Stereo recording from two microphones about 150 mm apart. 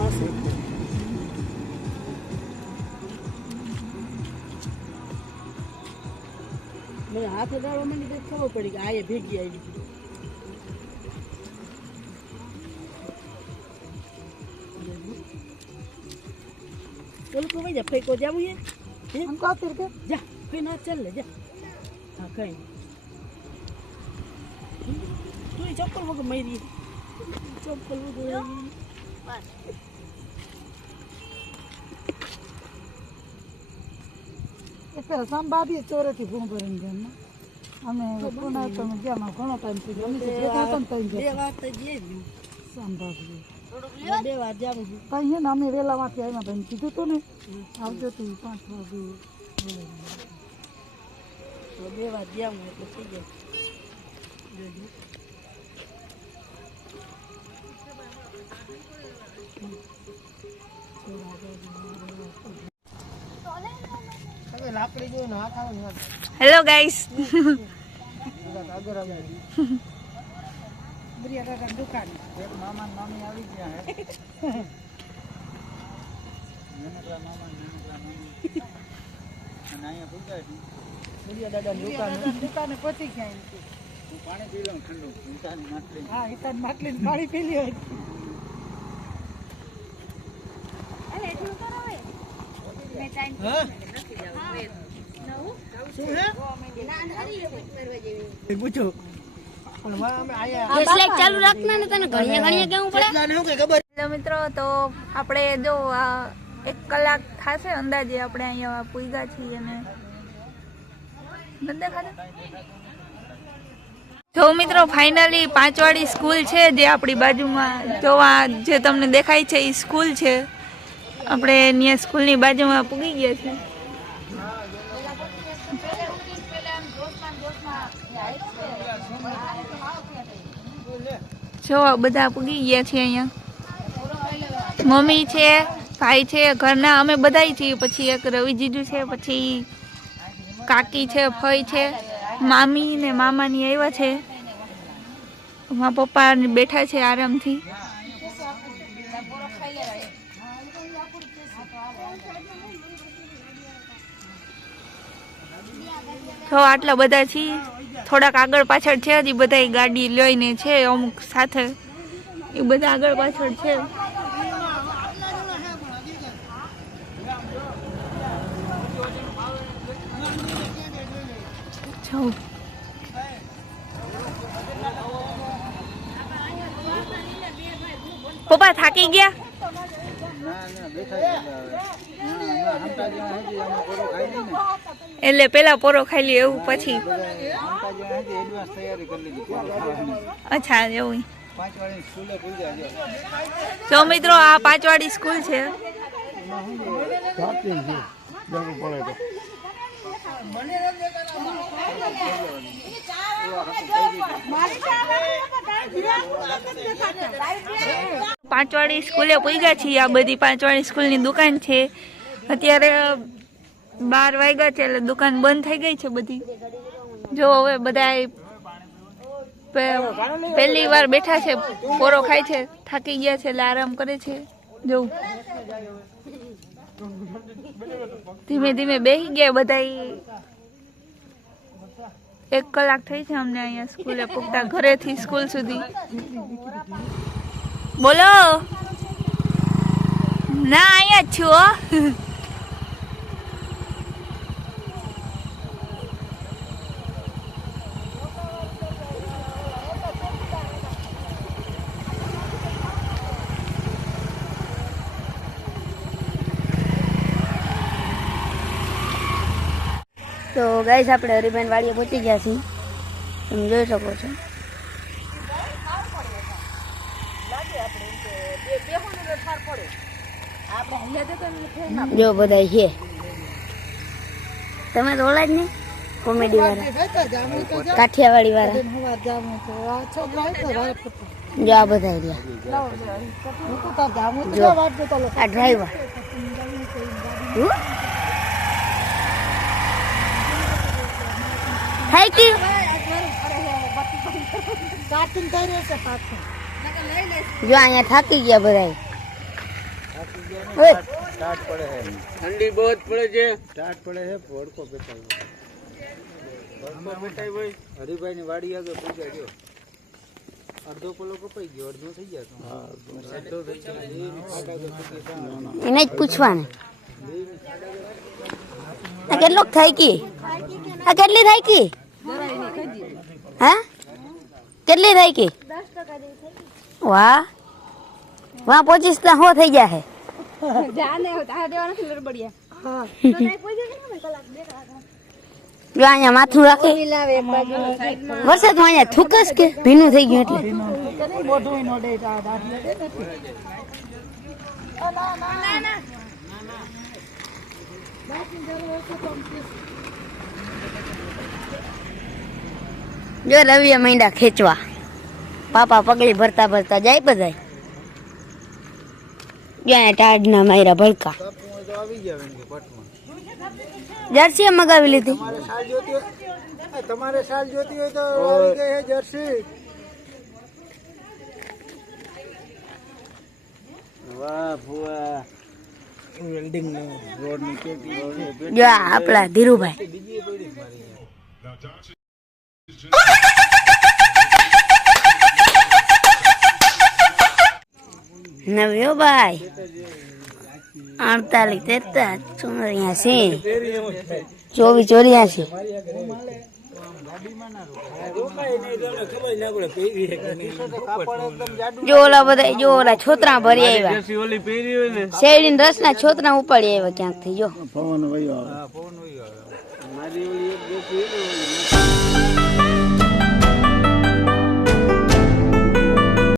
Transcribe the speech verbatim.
મને હાથ અડાડવા માંડી તો ખબર પડી કે આ એ ભેગી આવી चलो तो भाई जा फेंको जा मुझे हम का तेरे के जा फिर ना चल ले जा हां कहीं तू ही चप्पल वो मेरी चप्पल वो बस ये पे संभाभी चोरे थी फोन करेंगे ना हमें कोना तो में क्या ना घणो टाइम थी हम से एक टाइम टाइम બે વાત જે સંભાभी બે વાર જાવું કઈ ને અમે વેલામાંથી આવ્યા ભાઈ કીધું તો ને આવજો તું પાંચ વાગે તો બે વાર જાવું એટલે થઈ જાય જોજો હવે લાકડી જો ના ખાવાનું હેલો ગાઈસ આગળ આગળ બરિયા કાકા દુકાન એક મામા મામી આવી ગયા હે નનકડા મામા નનકડા મામી અને અહીંયા પૂછાય બરિયા દાદા દુકાન દુકાને પહોંચી ગયા એમ હું પાણી પી લઉં ઠંડુ ઈતાની માટલી હા ઈતાની માટલી પાણી પી લ્યો અલે એટલું કરો હવે મે ટાઈમ નથી જાવ નવું શું હે ના હરી કરવા જેવી પૂછો ચાલુ રાખના ને તને ઘણીયા ઘણીયા કેવું પડે હેલો મિત્રો તો આપણે જો એક કલાક થાશે અંદાજે આપણે અહીંયા પૂગ્યા છીએ અને જો મિત્રો ફાઇનલી પાંચવાડી સ્કૂલ છે જે આપણી બાજુમાં જોવા જે તમને દેખાય છે એ સ્કૂલ છે આપણે ત્યાં સ્કૂલની બાજુમાં પૂગી ગયા છે જો બધા પૂગી ગયા છે અહીંયા મમ્મી છે ભાઈ છે ઘરના અમે બધાય છીએ પછી એક રવિ જીજુ છે પછી કાકી છે ફઈ છે મામી ને મામાની આવ્યા છે મારા પપ્પા બેઠા છે આરામથી તો આટલા બધા છીએ થોડાક આગળ પાછળ છે હજી બધા ગાડી લઈને છે અમુક સાથે એ બધા આગળ પાછળ છે પપ્પા થાકી ગયા એટલે પેલા પોરો ખાઈ લે એવું પછી અચ્છા એવું તો મિત્રો આ પાંચવાડી સ્કૂલ છે પાંચવાડી સ્કૂલે પૂગ્યા છીએ આ બધી પાંચવાડી સ્કૂલની દુકાન છે અત્યારે બાર વાગ્યા છે એટલે દુકાન બંધ થઈ ગઈ છે બધી. જો હવે બધા પહેલી વાર બેઠા છે, પોરો ખાય છે, થાકી ગયા છે એટલે આરામ કરે છે. જો ધીમે ધીમે બેસી ગયા બધા. એક કલાક થઈ છે અમને અહીંયા સ્કૂલે પૂગતા, ઘરેથી સ્કૂલ સુધી. બોલો ના અહીંયા જ છું. તો ગાઈસ આપણે હરિભાઈ વાડીએ પહોંચી ગયા છીએ, તમે જોઈ શકો છો. જો બધા છે, તમે તો ઓલા જ ને કોમેડી વાળા, કાઠિયાવાડી વાળા. જો આ બધા રહ્યા, આ ડ્રાઈવર. Thank you. જો અહીંયા થાકી ગયા બધા. ઠંડી બહુ પડે છે, ટાટ પડે છે. ભોડકો બેઠાય ભાઈ, હરિભાઈ ની વાડી આગળ પૂજા ગયો. અડધો પોલો કપાઈ ગયો, અડધો થઈ ગયા. એને જ પૂછવાનું કેટલોક થાય કી, આ કેટલી થાય કી, હા કેટલી થાય કી. વાહ વાહ પચીસ ના હો થઈ ગયા હે. જો અહીંયા માથું રાખે વરસાદ માં અહીંયા થૂકસ કે ભીનું થઈ ગયું એટલે. જો રવિએ માંડ્યા ખેંચવા, પાપા પગલી ભરતા ભરતા જાય બધા. જ્યાં ટાઢ ના માર્યા ભડકા. જર્સી મગાવી લીધી. તમારે સાલ જોતી હોય તો આવી ગઈ છે જર્સી. વાહ ભુવા. જો આપડા ધીરુભાઈ નવ્યો ભાઈ અડતાલીસ તેતાલીસ ચોર્યાસી ચોવીસ ચોર્યાસી. જો ઓલા બધા જો ઓલા છોતરા ભરી આવ્યા, શેરડી રસ ના છોતરા ઉપાડી આવ્યા ક્યાંક થી. જો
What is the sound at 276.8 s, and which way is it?
Speech, 90° left.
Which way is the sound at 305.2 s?
50° right (ahead or behind).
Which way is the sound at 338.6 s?
45° left (ahead or behind).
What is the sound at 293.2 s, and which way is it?
Vehicle, 75° left (ahead or behind).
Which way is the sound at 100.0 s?
65° left (ahead or behind).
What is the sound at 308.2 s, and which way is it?
Speech, 25° right (ahead or behind).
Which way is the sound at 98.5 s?
90° left.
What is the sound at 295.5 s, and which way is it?
Speech, 40° left (ahead or behind).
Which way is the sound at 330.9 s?
55° left (ahead or behind).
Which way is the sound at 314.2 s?
40° right (ahead or behind).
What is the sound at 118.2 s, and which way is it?
Speech, centre (ahead or behind).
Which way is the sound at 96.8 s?
75° right (ahead or behind).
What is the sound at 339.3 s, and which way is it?
Speech, 80° left.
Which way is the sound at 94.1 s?
90° left.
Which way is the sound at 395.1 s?
25° left (ahead or behind).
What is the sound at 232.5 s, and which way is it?
Speech, 10° left (ahead or behind).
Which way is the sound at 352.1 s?
55° right (ahead or behind).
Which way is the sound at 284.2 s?
20° left (ahead or behind).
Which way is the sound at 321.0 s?
20° left (ahead or behind).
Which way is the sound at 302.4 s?
90° left.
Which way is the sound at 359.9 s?
60° left (ahead or behind).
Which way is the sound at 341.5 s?
30° right (ahead or behind).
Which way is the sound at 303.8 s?
75° right (ahead or behind).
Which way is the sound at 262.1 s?
15° left (ahead or behind).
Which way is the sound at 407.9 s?
45° right (ahead or behind).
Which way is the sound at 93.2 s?
90° left.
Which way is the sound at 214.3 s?
25° right (ahead or behind).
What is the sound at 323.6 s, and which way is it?
A woman's voice, 20° left (ahead or behind).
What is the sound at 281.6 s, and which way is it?
Speech, 30° left (ahead or behind).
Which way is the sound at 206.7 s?
90° left.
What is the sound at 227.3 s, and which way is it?
Speech, 40° right (ahead or behind).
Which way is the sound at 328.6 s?
25° left (ahead or behind).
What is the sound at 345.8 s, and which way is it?
Speech, 90° left.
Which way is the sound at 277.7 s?
90° left.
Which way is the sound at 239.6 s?
15° right (ahead or behind).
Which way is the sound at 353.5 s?
25° left (ahead or behind).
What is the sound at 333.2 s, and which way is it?
A woman's voice, 35° left (ahead or behind).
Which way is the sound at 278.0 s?
30° left (ahead or behind).